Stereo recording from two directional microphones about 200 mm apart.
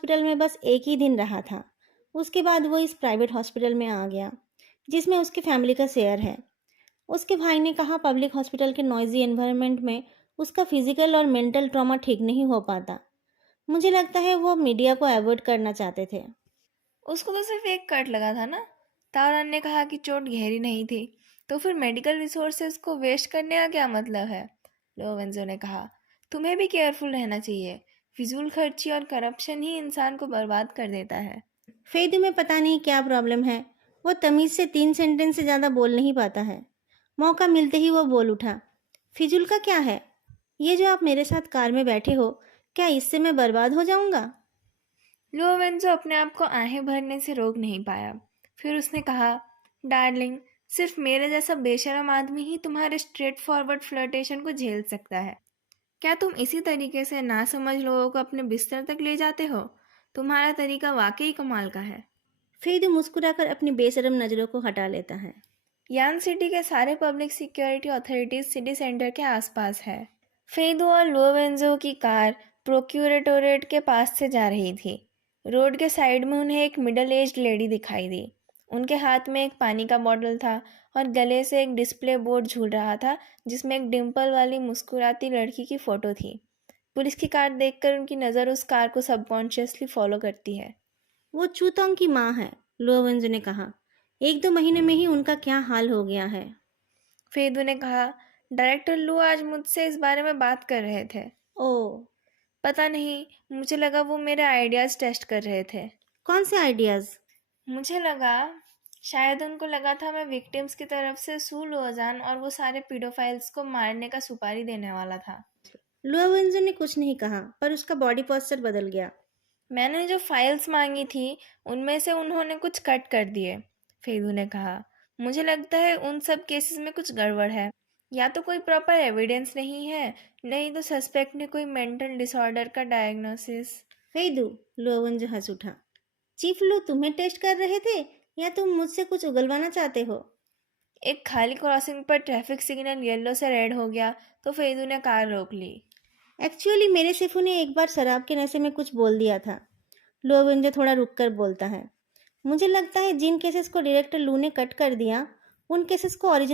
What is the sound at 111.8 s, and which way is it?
Speech, 40° right (ahead or behind).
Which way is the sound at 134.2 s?
40° right (ahead or behind).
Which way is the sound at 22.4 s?
40° right (ahead or behind).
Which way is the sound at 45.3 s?
40° right (ahead or behind).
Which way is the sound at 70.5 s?
40° right (ahead or behind).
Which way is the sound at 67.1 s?
45° right (ahead or behind).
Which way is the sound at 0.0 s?
30° right (ahead or behind).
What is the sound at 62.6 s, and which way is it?
A woman's voice, 40° right (ahead or behind).